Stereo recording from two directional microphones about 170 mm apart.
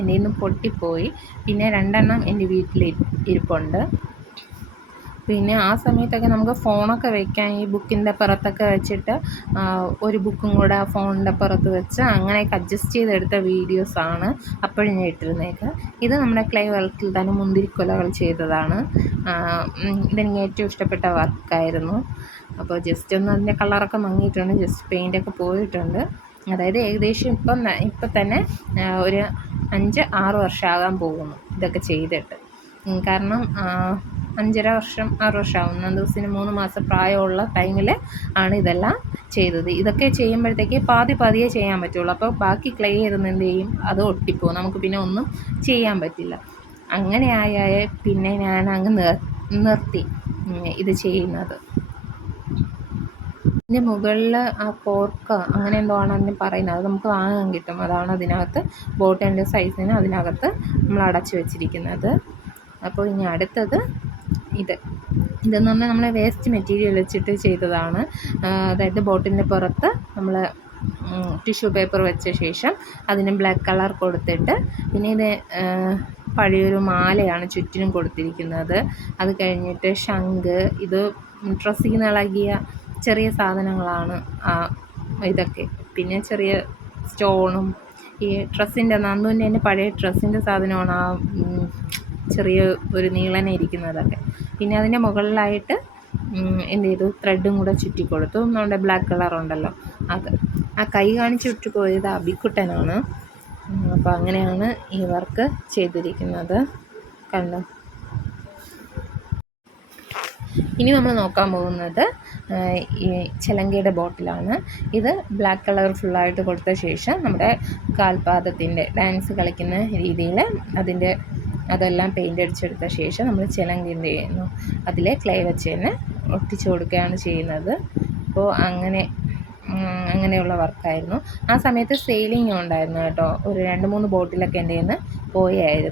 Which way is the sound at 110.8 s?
40° right (ahead or behind).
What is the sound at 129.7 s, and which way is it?
A woman's voice, 5° right (ahead or behind).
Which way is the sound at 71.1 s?
20° right (ahead or behind).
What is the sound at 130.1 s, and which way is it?
A woman's voice, 15° right (ahead or behind).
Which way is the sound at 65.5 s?
15° right (ahead or behind).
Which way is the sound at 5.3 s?
20° right (ahead or behind).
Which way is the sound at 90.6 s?
Centre (ahead or behind).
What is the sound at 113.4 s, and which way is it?
A woman's voice, 15° right (ahead or behind).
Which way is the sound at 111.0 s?
20° right (ahead or behind).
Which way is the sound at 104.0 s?
10° right (ahead or behind).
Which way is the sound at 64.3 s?
20° right (ahead or behind).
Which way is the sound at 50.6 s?
20° right (ahead or behind).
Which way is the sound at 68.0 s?
20° right (ahead or behind).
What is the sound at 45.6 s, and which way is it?
Speech, 15° right (ahead or behind).